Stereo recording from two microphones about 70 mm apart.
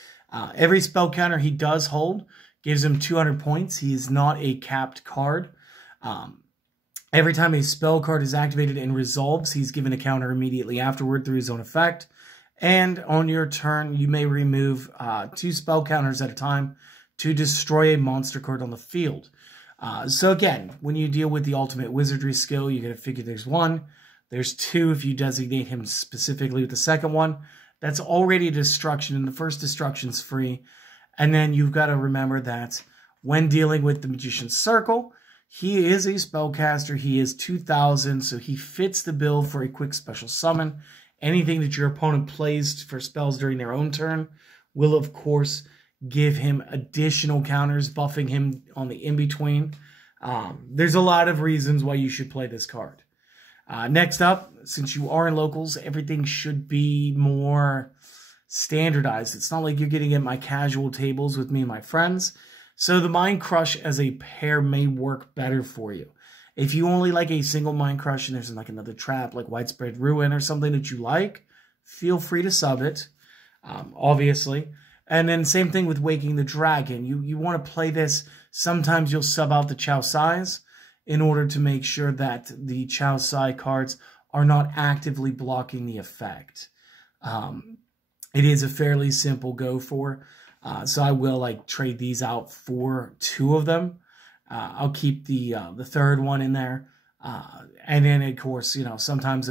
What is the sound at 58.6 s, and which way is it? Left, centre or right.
Speech, left.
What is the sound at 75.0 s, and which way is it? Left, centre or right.
Speech, left.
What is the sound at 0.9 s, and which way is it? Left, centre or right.
Speech, centre.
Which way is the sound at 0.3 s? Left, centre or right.
Left.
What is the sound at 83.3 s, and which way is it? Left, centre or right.
Speech, centre.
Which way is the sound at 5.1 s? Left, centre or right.
Left.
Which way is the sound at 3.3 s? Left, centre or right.
Left.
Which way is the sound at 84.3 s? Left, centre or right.
Left.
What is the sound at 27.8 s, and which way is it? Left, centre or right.
Speech, centre.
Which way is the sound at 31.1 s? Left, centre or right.
Left.